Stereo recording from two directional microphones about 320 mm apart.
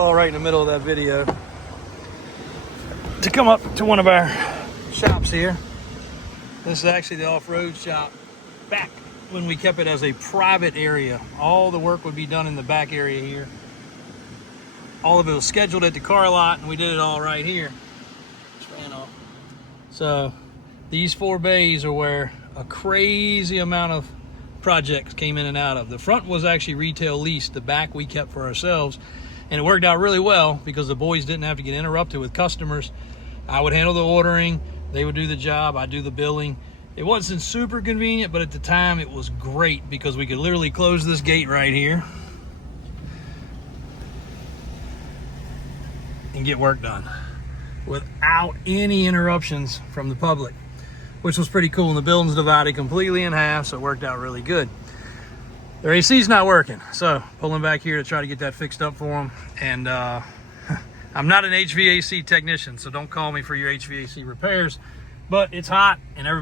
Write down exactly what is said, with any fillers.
All right in the middle of that video to come up to one of our shops here. This is actually the off-road shop. Back when we kept it as a private area, all the work would be done in the back area here. All of it was scheduled at the car lot, and we did it all right here. Just ran off. So these four bays are where a crazy amount of projects came in and out of. The front was actually retail leased. The back we kept for ourselves. And it worked out really well because the boys didn't have to get interrupted with customers. I would handle the ordering, they would do the job, I'd do the billing. It wasn't super convenient, but at the time it was great because we could literally close this gate right here and get work done without any interruptions from the public, which was pretty cool. And the building's divided completely in half, so it worked out really good. Their A C's not working, so pulling back here to try to get that fixed up for them. And uh, I'm not an H V A C technician, so don't call me for your H V A C repairs, but it's hot and everybody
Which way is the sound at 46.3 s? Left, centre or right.
Left.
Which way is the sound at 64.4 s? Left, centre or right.
Centre.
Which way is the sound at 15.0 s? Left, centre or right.
Left.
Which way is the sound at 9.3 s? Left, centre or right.
Left.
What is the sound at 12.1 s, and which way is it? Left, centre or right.
Speech, left.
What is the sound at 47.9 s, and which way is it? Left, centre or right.
Speech, centre.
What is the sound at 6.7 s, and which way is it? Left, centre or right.
Speech, left.